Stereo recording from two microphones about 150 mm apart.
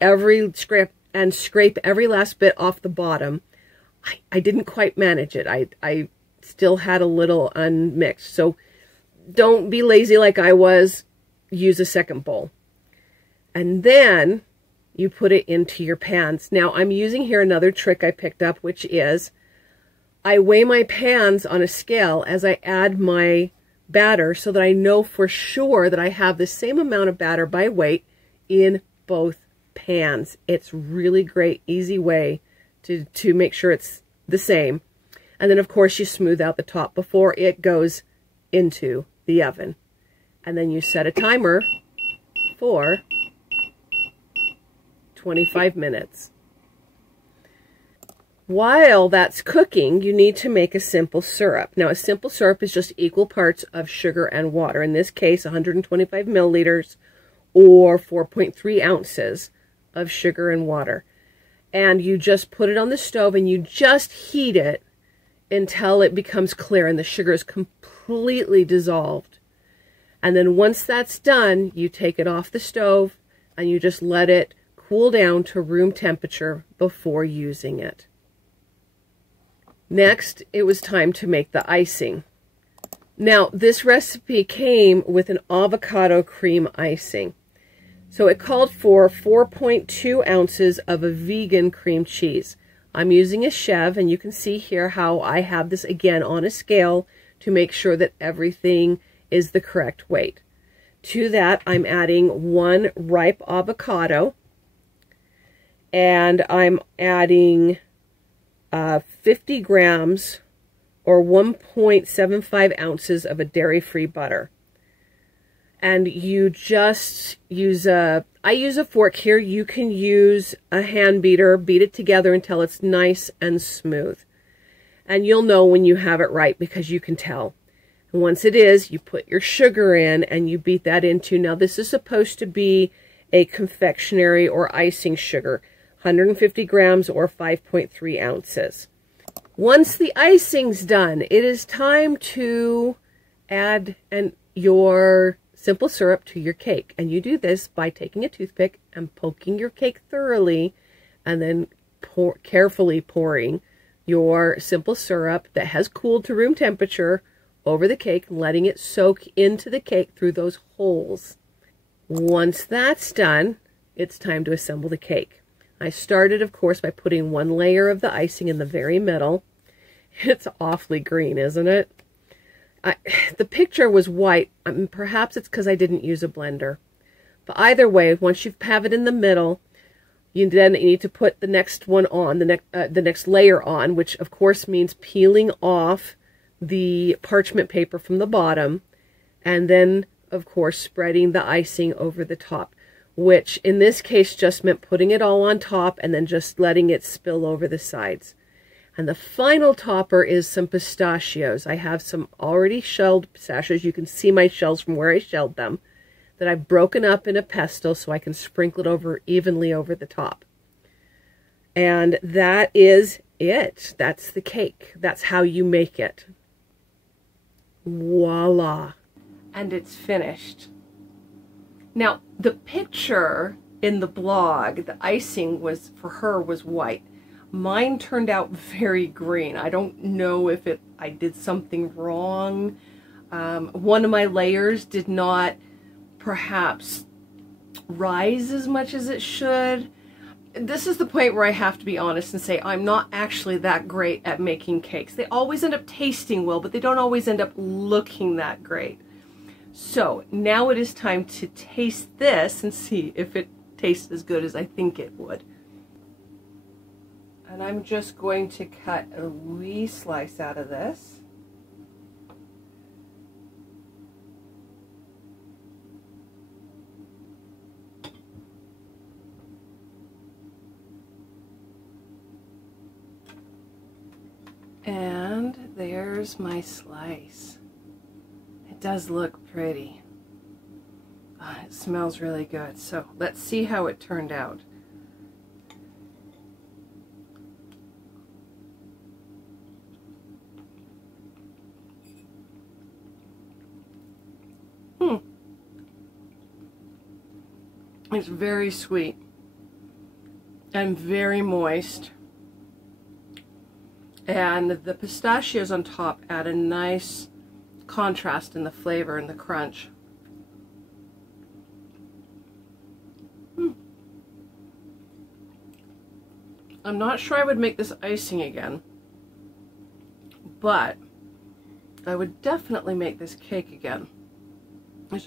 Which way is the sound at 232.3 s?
Centre (ahead or behind).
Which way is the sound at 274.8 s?
Centre (ahead or behind).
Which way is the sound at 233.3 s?
Centre (ahead or behind).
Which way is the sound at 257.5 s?
15° left (ahead or behind).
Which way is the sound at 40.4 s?
10° right (ahead or behind).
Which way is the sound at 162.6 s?
5° right (ahead or behind).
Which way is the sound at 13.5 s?
15° right (ahead or behind).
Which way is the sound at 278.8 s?
Centre (ahead or behind).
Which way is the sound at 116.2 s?
10° right (ahead or behind).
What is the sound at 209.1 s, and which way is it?
Speech, 10° right (ahead or behind).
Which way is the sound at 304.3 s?
Centre (ahead or behind).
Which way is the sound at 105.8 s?
10° right (ahead or behind).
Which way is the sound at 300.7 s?
Centre (ahead or behind).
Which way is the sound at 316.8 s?
Centre (ahead or behind).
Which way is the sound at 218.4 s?
15° right (ahead or behind).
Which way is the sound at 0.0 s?
5° right (ahead or behind).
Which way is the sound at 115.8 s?
10° right (ahead or behind).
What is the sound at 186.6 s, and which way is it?
Speech, 10° right (ahead or behind).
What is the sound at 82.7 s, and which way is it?
Computer keyboard, 35° right (ahead or behind).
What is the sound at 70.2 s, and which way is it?
Speech, 15° right (ahead or behind).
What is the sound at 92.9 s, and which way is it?
Speech, 10° right (ahead or behind).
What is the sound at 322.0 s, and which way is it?
Speech, centre (ahead or behind).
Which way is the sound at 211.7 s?
10° right (ahead or behind).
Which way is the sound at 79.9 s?
10° right (ahead or behind).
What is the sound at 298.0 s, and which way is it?
Speech, centre (ahead or behind).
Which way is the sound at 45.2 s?
15° right (ahead or behind).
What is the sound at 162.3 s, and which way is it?
Speech, 5° right (ahead or behind).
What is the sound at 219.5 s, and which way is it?
A woman's voice, centre (ahead or behind).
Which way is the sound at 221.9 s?
Centre (ahead or behind).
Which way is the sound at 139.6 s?
10° right (ahead or behind).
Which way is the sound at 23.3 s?
10° right (ahead or behind).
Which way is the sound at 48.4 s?
10° right (ahead or behind).